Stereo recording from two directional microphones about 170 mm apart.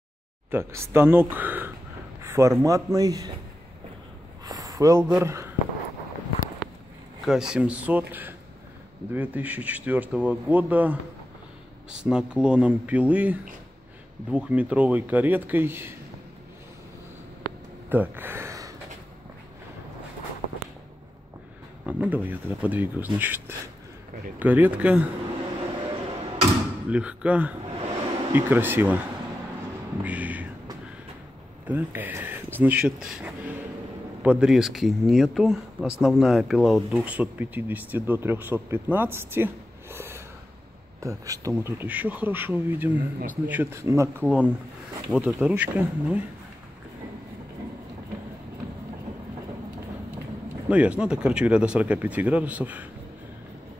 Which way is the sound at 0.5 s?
15° right (ahead or behind).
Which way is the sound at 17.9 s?
10° right (ahead or behind).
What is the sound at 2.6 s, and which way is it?
Speech, 20° right (ahead or behind).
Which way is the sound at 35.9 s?
5° right (ahead or behind).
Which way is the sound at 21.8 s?
10° right (ahead or behind).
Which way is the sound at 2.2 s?
15° right (ahead or behind).